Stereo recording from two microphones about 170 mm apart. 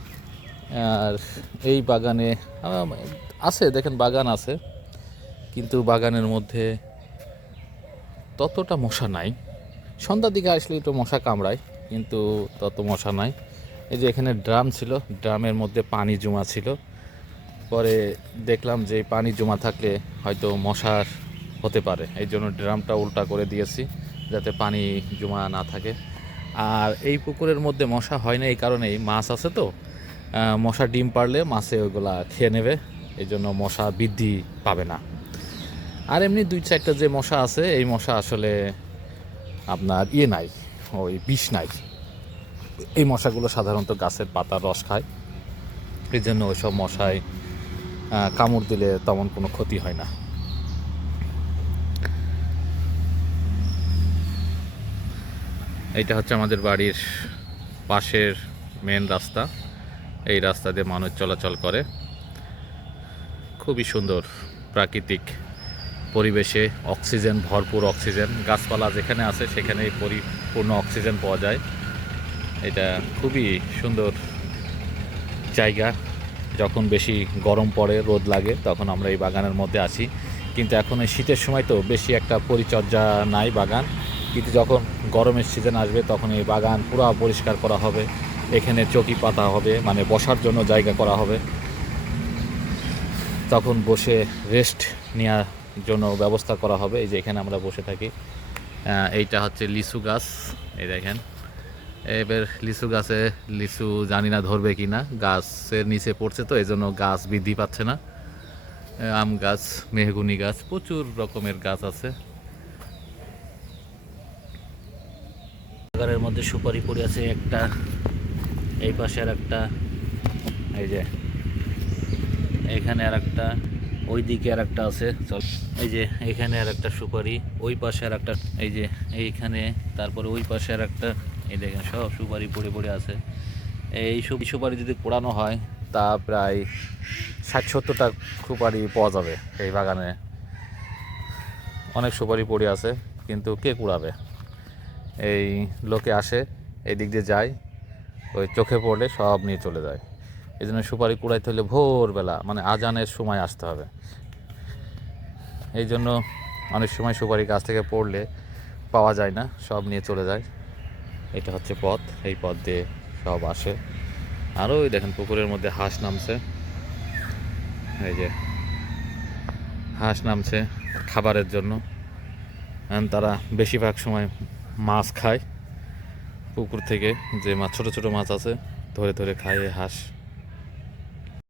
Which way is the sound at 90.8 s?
15° left (ahead or behind).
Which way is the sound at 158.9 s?
15° left (ahead or behind).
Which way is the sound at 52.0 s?
5° left (ahead or behind).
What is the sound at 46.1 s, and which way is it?
Speech, 15° left (ahead or behind).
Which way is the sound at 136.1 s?
10° left (ahead or behind).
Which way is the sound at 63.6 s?
Centre (ahead or behind).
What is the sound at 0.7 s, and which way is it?
Speech, 15° left (ahead or behind).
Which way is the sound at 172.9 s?
10° left (ahead or behind).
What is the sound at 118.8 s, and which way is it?
Speech, 5° right (ahead or behind).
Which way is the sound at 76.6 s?
30° left (ahead or behind).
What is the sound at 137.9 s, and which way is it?
Speech, 10° left (ahead or behind).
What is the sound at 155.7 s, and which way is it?
Speech, 5° left (ahead or behind).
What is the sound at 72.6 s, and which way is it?
Speech, 5° left (ahead or behind).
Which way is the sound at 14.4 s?
5° right (ahead or behind).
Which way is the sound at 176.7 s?
5° left (ahead or behind).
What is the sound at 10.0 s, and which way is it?
Speech, 20° left (ahead or behind).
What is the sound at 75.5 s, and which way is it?
Speech, 10° left (ahead or behind).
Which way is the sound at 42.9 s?
15° left (ahead or behind).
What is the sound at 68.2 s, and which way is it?
Speech, 10° left (ahead or behind).